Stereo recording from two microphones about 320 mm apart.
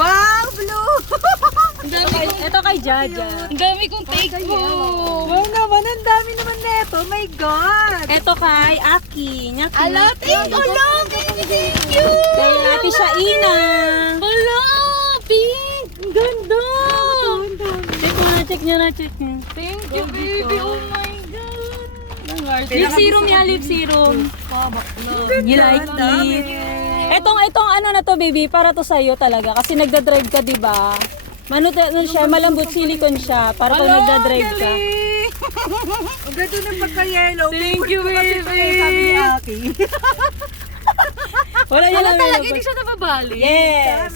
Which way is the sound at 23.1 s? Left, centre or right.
Left.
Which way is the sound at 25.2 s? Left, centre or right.
Left.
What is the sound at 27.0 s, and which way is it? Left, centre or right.
Speech, centre.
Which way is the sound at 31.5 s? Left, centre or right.
Centre.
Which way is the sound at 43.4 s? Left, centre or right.
Left.